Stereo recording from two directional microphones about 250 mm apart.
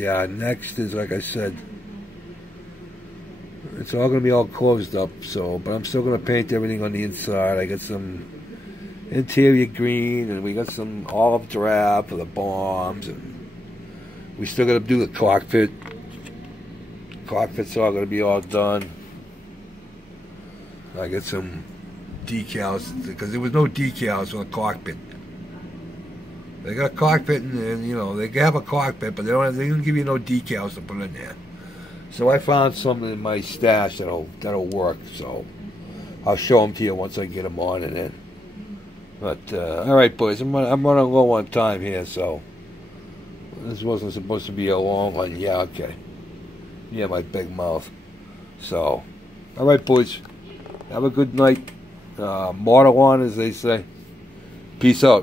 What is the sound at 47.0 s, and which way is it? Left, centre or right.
Speech, centre.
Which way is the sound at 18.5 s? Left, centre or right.
Centre.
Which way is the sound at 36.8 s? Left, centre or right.
Centre.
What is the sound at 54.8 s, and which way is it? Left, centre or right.
Speech, centre.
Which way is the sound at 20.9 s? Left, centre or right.
Centre.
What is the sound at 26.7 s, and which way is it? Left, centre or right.
A man's voice, centre.